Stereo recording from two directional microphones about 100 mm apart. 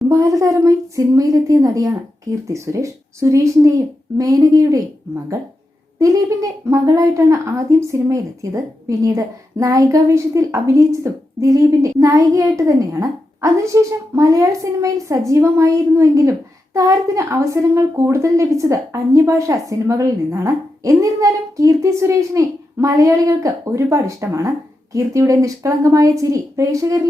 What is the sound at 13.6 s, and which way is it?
A woman's voice, 30° right (ahead or behind).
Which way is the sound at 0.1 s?
35° right (ahead or behind).